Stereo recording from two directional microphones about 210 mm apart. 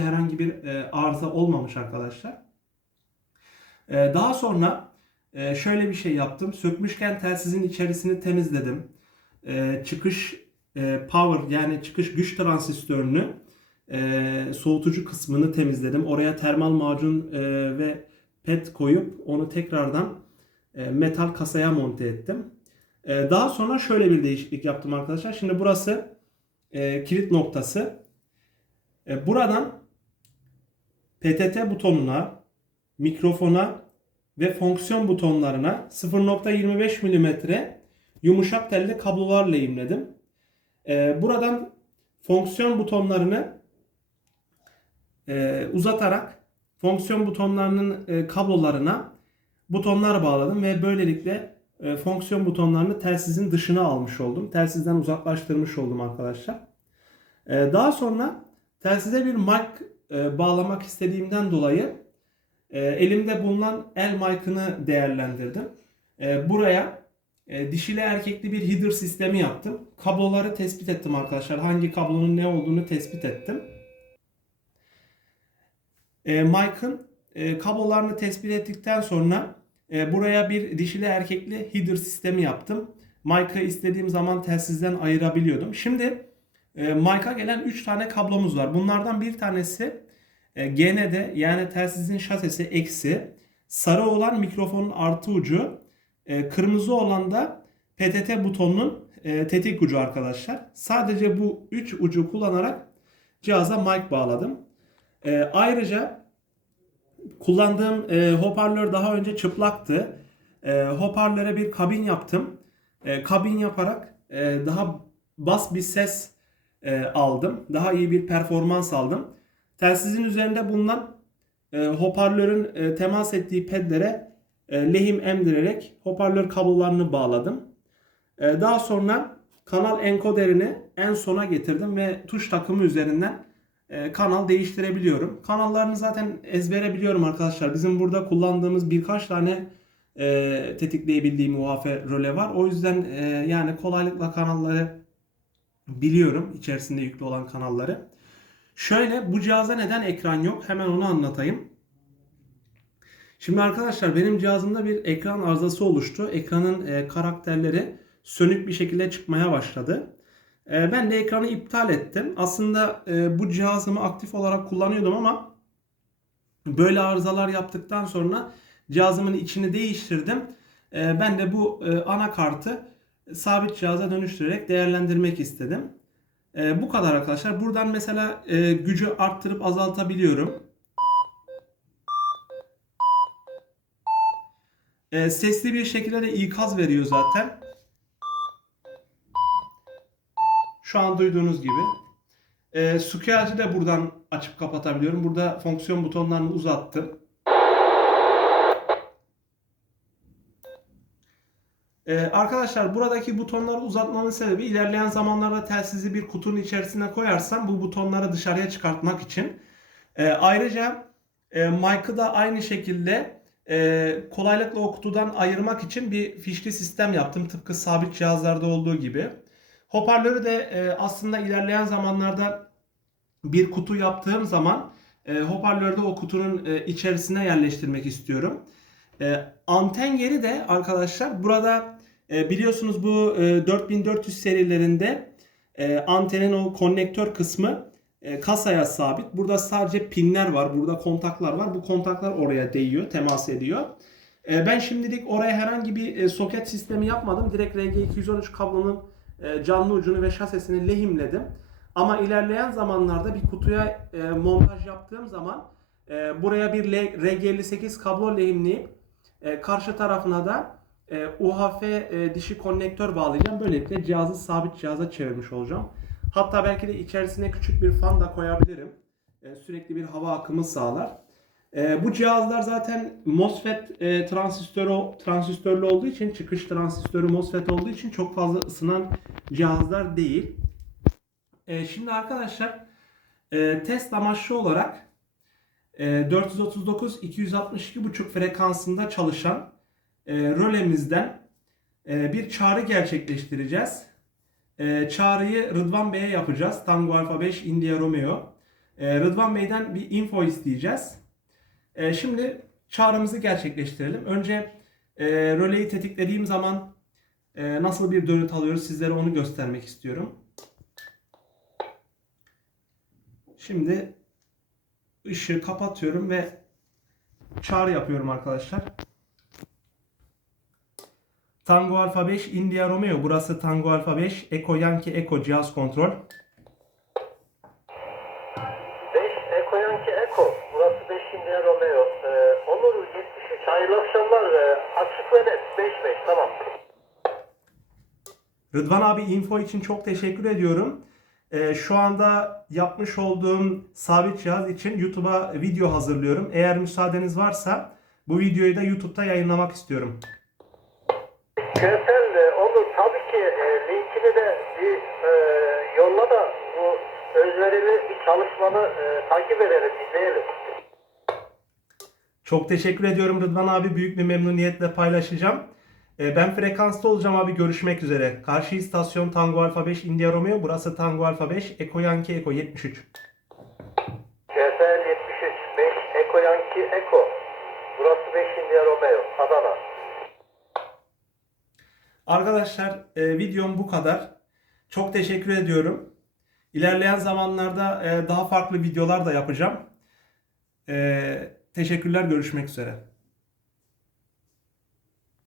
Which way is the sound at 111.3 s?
45° left (ahead or behind).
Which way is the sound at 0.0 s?
45° left (ahead or behind).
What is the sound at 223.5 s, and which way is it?
Speech, 40° left (ahead or behind).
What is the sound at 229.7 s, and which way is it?
Speech, 40° left (ahead or behind).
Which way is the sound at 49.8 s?
40° left (ahead or behind).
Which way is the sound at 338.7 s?
55° left (ahead or behind).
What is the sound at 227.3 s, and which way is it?
Speech, 50° left (ahead or behind).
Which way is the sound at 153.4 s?
45° left (ahead or behind).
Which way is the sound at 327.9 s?
5° right (ahead or behind).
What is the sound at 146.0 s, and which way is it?
A man's voice, 45° left (ahead or behind).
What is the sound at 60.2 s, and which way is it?
Speech, 40° left (ahead or behind).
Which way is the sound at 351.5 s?
Centre (ahead or behind).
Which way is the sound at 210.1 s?
45° left (ahead or behind).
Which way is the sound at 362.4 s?
55° left (ahead or behind).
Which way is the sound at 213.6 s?
45° left (ahead or behind).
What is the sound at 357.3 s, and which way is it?
Speech, centre (ahead or behind).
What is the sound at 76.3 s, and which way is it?
Speech, 40° left (ahead or behind).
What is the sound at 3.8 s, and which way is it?
A man's voice, 45° left (ahead or behind).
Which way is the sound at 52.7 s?
35° left (ahead or behind).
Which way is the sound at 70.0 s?
40° left (ahead or behind).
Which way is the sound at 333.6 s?
Centre (ahead or behind).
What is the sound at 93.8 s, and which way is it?
Speech, 40° left (ahead or behind).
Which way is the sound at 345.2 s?
50° left (ahead or behind).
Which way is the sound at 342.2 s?
50° left (ahead or behind).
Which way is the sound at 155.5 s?
45° left (ahead or behind).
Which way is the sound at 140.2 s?
40° left (ahead or behind).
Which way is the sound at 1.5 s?
45° left (ahead or behind).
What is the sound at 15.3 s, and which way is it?
A man's voice, 40° left (ahead or behind).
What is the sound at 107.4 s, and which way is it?
Speech, 40° left (ahead or behind).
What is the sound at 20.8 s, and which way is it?
A man's voice, 35° left (ahead or behind).